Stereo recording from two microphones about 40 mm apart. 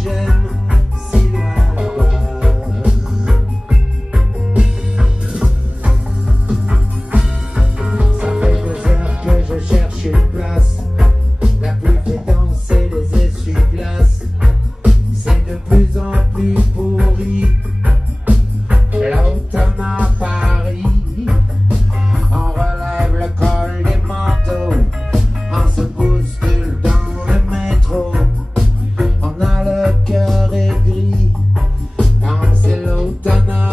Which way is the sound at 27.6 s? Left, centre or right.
Centre.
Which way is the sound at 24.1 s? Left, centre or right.
Centre.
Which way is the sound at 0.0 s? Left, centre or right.
Centre.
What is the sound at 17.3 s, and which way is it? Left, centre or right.
Music, right.